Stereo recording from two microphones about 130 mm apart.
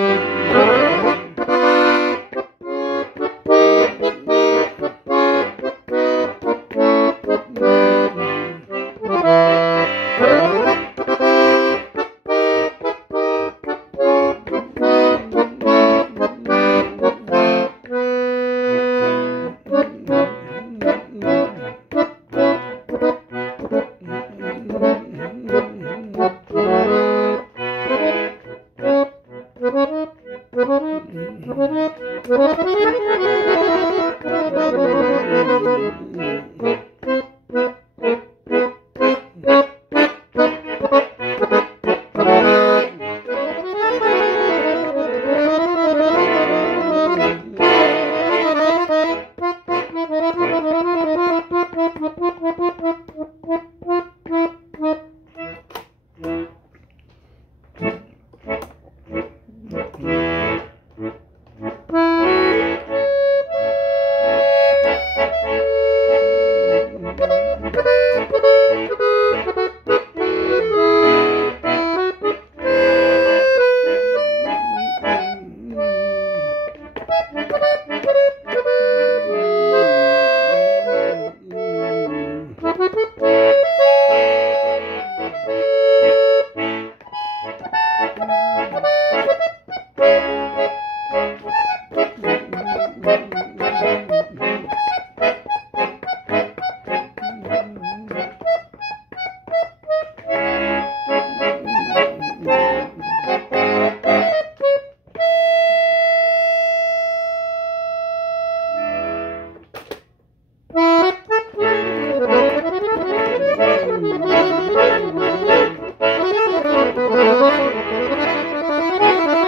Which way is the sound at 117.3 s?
30° left (ahead or behind).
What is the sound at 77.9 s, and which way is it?
Accordion, 25° left (ahead or behind).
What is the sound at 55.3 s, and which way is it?
Music, 25° left (ahead or behind).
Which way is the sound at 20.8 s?
30° left (ahead or behind).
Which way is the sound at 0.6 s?
20° left (ahead or behind).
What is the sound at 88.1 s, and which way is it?
Music, 35° left (ahead or behind).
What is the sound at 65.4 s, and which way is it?
Accordion, 25° left (ahead or behind).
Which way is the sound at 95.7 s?
25° left (ahead or behind).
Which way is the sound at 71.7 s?
20° left (ahead or behind).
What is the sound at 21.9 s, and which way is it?
Music, 30° left (ahead or behind).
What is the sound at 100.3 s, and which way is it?
Accordion, 20° left (ahead or behind).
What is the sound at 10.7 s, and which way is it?
Accordion, 30° left (ahead or behind).